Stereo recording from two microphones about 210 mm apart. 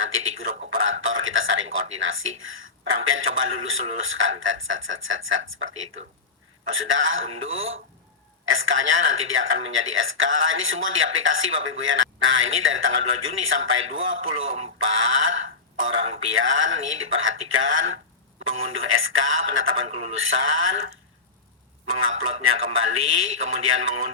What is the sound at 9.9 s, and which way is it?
A man's voice, 70° right (ahead or behind).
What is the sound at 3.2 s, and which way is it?
A man's voice, 70° right (ahead or behind).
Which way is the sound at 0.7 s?
70° right (ahead or behind).